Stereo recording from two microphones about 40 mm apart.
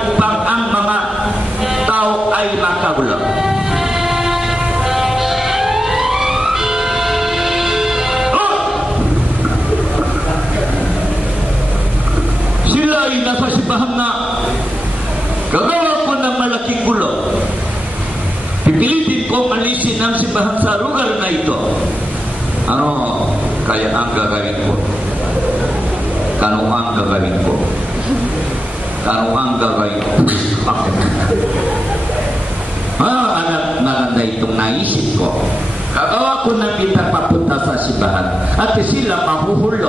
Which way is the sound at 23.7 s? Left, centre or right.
Right.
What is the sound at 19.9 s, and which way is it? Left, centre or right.
A man's voice, right.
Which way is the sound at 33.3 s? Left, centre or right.
Right.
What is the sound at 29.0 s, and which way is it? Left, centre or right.
A man's voice, right.